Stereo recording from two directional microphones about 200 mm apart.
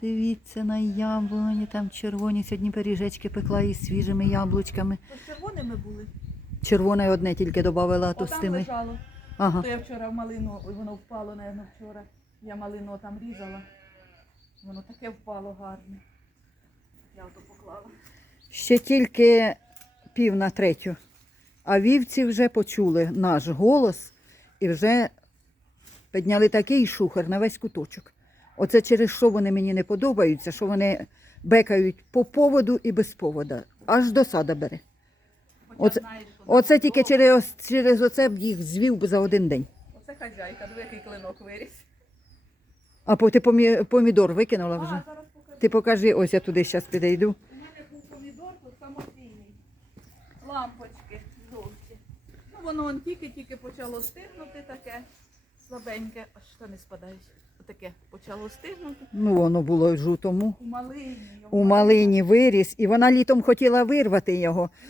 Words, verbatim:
Дивіться на яблуні, там червоні. Сьогодні пиріжечки пекла із свіжими яблучками. То червоними були? Червоне одне тільки додавала, а то з тими. Лежало. Ага. То я вчора в малину, воно впало, мабуть, вчора. Я малину там різала. Воно таке впало гарне. Я ото поклала. Ще тільки пів на третю. А вівці вже почули наш голос і вже підняли такий шухер на весь куточок. Оце через що вони мені не подобаються, що вони бекають по поводу і без поводу. Аж досада бере. Оце, оце тільки через, через оце б їх звів би за один день. Оце хазяйка, диви, який клинок виріс. А ти помідор викинула вже? А, зараз покажу. Ти покажи, ось я туди зараз підійду. У мене був помідор, тут самостійний. Лампочки жовті. Ну воно тільки-тільки почало стигнути таке. Слабеньке, аж штани спадають. Отаке почало стигнути. Ну воно було жутому. У малині. У малині виріс. І вона літом хотіла вирвати його.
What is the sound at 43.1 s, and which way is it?
Speech, 10° left (ahead or behind).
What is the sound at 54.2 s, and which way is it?
Speech, 10° left (ahead or behind).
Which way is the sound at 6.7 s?
15° left (ahead or behind).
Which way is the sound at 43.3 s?
10° left (ahead or behind).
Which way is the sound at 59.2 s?
15° left (ahead or behind).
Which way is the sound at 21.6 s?
10° left (ahead or behind).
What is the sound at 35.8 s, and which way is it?
Speech, 20° left (ahead or behind).